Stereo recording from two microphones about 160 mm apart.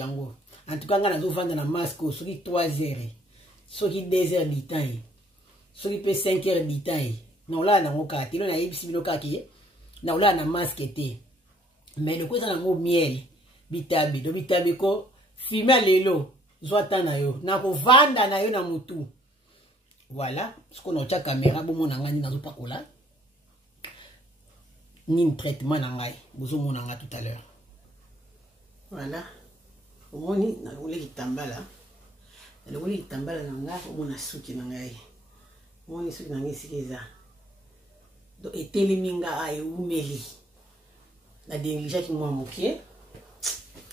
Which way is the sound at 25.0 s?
30° left (ahead or behind).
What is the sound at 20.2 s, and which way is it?
Speech, 40° left (ahead or behind).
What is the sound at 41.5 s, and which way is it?
Speech, centre (ahead or behind).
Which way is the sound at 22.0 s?
35° left (ahead or behind).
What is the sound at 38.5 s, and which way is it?
Speech, centre (ahead or behind).